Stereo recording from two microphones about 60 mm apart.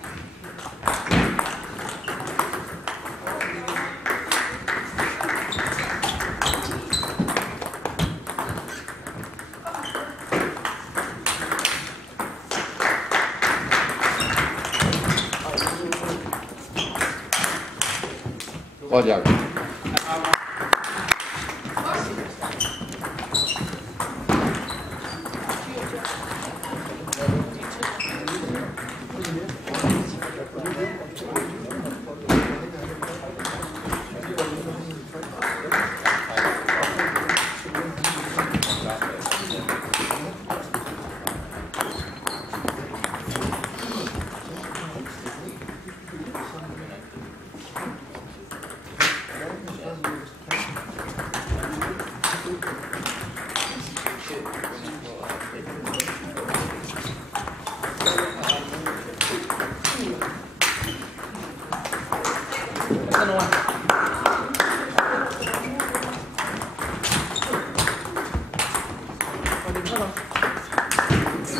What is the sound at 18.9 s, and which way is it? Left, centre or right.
Speech, centre.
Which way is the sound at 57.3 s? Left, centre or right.
Centre.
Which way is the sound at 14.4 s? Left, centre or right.
Centre.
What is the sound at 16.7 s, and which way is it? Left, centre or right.
Ping, centre.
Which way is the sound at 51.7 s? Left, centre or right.
Centre.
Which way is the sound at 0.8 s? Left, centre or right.
Centre.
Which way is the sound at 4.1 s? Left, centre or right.
Centre.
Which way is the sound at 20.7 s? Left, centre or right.
Centre.